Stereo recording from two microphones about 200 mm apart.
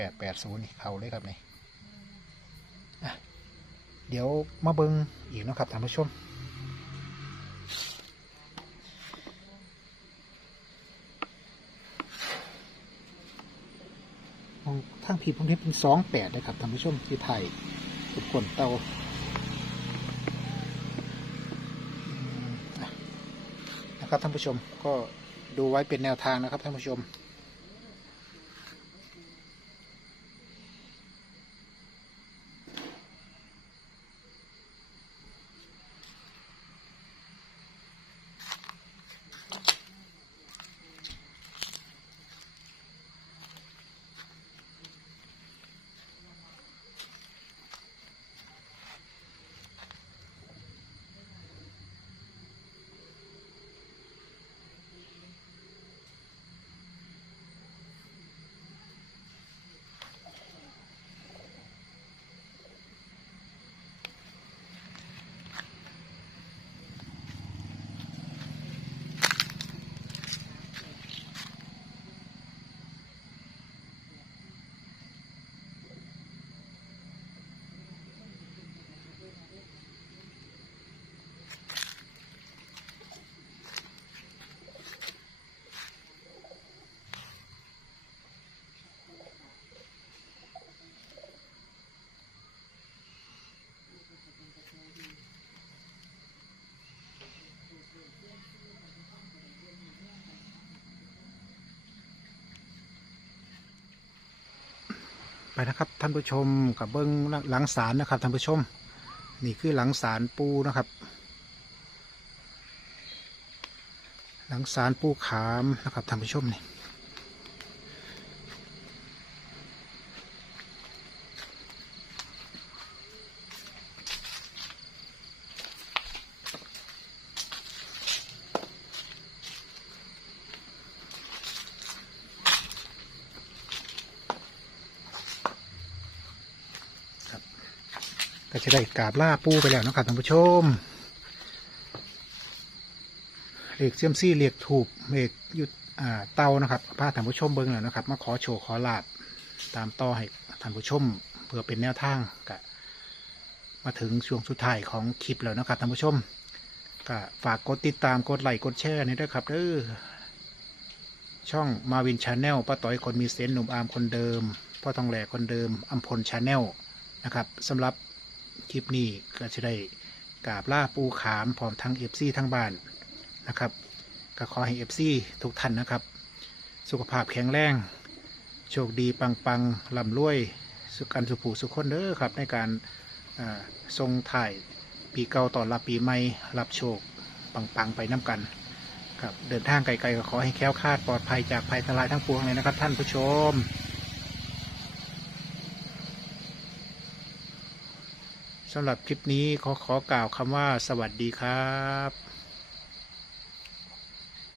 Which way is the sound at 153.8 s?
5° left (ahead or behind).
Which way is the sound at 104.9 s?
Centre (ahead or behind).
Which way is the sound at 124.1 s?
Centre (ahead or behind).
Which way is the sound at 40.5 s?
10° left (ahead or behind).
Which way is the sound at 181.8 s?
5° left (ahead or behind).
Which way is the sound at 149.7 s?
Centre (ahead or behind).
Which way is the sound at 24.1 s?
Centre (ahead or behind).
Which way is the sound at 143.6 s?
5° left (ahead or behind).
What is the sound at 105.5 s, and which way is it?
Speech, 5° left (ahead or behind).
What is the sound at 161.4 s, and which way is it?
Speech, centre (ahead or behind).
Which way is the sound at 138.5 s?
Centre (ahead or behind).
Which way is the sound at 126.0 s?
Centre (ahead or behind).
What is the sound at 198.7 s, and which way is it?
Speech, centre (ahead or behind).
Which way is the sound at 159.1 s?
Centre (ahead or behind).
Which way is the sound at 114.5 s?
Centre (ahead or behind).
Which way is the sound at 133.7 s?
Centre (ahead or behind).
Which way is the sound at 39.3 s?
20° left (ahead or behind).